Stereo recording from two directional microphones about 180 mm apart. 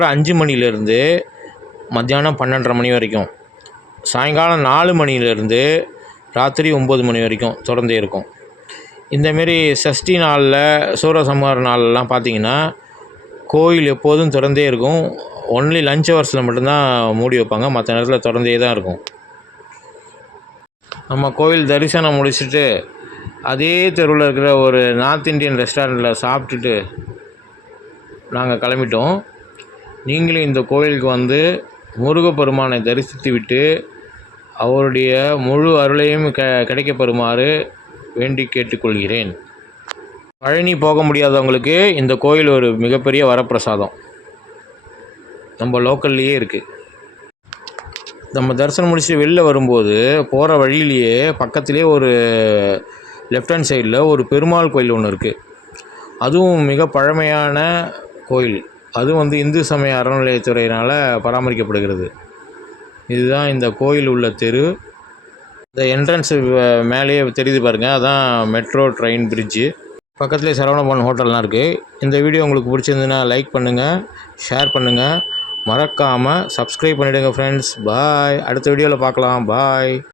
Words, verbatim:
அஞ்சு மணிலேருந்து மத்தியானம் பன்னெண்டரை மணி வரைக்கும், சாயங்காலம் நாலு மணிலேருந்து ராத்திரி ஒம்பது மணி வரைக்கும் தொடர்ந்தே இருக்கும். இந்தமாரி சஷ்டி நாளில் சூரசம்ஹார நாளெலாம் பார்த்திங்கன்னா கோயில் எப்போதும் திறந்தே இருக்கும். ஒன்லி லஞ்ச் ஹவர்ஸில் மட்டும்தான் மூடி வைப்பாங்க, மற்ற நேரத்தில் திறந்தே தான் இருக்கும். நம்ம கோயில் தரிசனம் முடிச்சுட்டு அதே தெருவில் இருக்கிற ஒரு நார்த் இந்தியன் ரெஸ்டாரண்ட்டில் சாப்பிட்டுட்டு நாங்கள் கிளம்பிட்டோம். நீங்களும் இந்த கோயிலுக்கு வந்து முருகப்பெருமானை தரிசித்து விட்டு அவருடைய முழு அருளையும் க கிடைக்கப்பெறுமாறு வேண்டி கேட்டுக்கொள்கிறேன். பழனி போக முடியாதவங்களுக்கு இந்த கோயில் ஒரு மிகப்பெரிய வரப்பிரசாதம், நம்ம லோக்கல்லையே இருக்குது. நம்ம தரிசனம் முடிச்சு வெளில வரும்போது போகிற வழியிலேயே பக்கத்துலேயே ஒரு லெஃப்ட் ஹேண்ட் சைடில் ஒரு பெருமாள் கோயில் ஒன்று இருக்குது. அதுவும் மிக பழமையான கோயில். அதுவும் வந்து இந்து சமய அறநிலையத்துறையினால் பராமரிக்கப்படுகிறது. இதுதான் இந்த கோயில் உள்ள தெரு. இந்த என்ட்ரன்ஸு மேலேயே தெரியுது பாருங்கள், அதான் மெட்ரோ ட்ரெயின் பிரிட்ஜு. பக்கத்துலேயே சரவணபவன் ஹோட்டல்லாம் இருக்குது. இந்த வீடியோ உங்களுக்கு பிடிச்சிருந்துன்னா லைக் பண்ணுங்கள், ஷேர் பண்ணுங்கள், மறக்காமல் சப்ஸ்கிரைப் பண்ணிவிடுங்க ஃப்ரெண்ட்ஸ். பாய். அடுத்த வீடியோவில் பார்க்கலாம். பாய்.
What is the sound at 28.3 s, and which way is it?
Speech, 15° left (ahead or behind).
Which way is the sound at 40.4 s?
15° left (ahead or behind).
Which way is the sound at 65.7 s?
20° left (ahead or behind).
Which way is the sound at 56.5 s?
5° left (ahead or behind).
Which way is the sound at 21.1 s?
20° left (ahead or behind).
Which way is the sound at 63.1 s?
15° left (ahead or behind).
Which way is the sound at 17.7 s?
40° right (ahead or behind).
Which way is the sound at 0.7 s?
10° left (ahead or behind).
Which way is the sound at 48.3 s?
20° left (ahead or behind).